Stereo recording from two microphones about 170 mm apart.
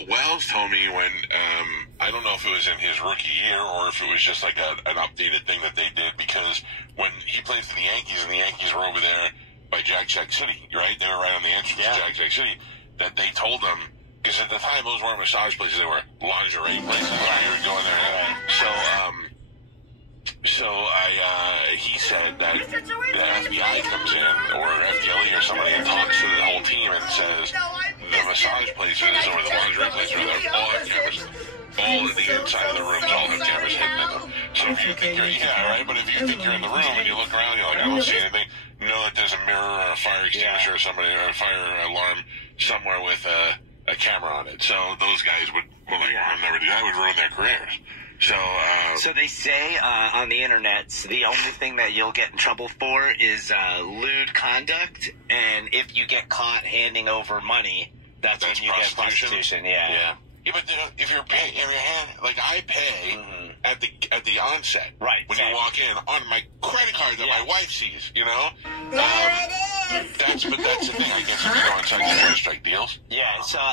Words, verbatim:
Wells told me when, um, I don't know if it was in his rookie year or if it was just like a, an updated thing that they did, because when he played for the Yankees and the Yankees were over there by Jack Jack City, right? They were right on the entrance yeah. to Jack Jack City, that they told him, because at the time those weren't massage places, they were lingerie places. Right. You would go in there. Right. So, um, so I, uh, he said that the F B I comes in, or F D L E or somebody, and talks to the whole team and says, the massage places or the lingerie places, they're all have cameras. All of the inside of the rooms all have cameras hidden in them. So if you think you're, yeah, right, but if you think you're in the room and you look around, you're like, I don't see anything, know that there's a mirror or a fire extinguisher or somebody, or a fire alarm somewhere with a, a camera on it. So those guys would, well, like, I'll never do that, would ruin their careers. So, uh, so they say uh, on the internet, the only thing that you'll get in trouble for is uh, lewd conduct, and if you get caught handing over money, that's, that's when you get prostitution. Yeah, yeah. Yeah, but if you're paying, if you're hand, like I pay mm-hmm. at the at the onset, right? When same. you walk in on my credit card that yeah. my wife sees, you know. Um, that's but that's the thing. I guess if you go inside, you try to strike deals. Yeah. So.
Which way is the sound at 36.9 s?
40° right (ahead or behind).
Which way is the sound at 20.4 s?
35° right (ahead or behind).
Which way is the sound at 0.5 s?
60° right (ahead or behind).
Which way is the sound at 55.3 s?
50° right (ahead or behind).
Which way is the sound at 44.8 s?
50° right (ahead or behind).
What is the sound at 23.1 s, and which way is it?
A man's voice, 35° right (ahead or behind).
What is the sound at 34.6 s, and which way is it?
A man's voice, 40° right (ahead or behind).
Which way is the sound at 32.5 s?
35° right (ahead or behind).